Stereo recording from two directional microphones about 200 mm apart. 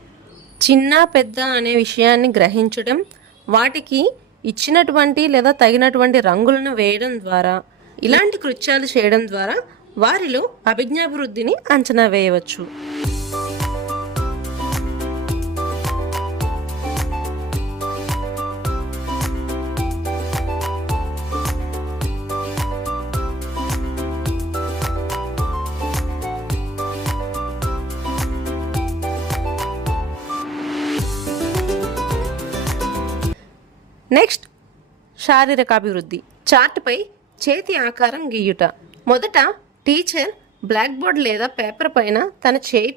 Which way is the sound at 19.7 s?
Centre (ahead or behind).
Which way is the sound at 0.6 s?
55° right (ahead or behind).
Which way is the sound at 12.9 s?
Centre (ahead or behind).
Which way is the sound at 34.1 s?
55° right (ahead or behind).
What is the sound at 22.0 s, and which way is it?
Music, centre (ahead or behind).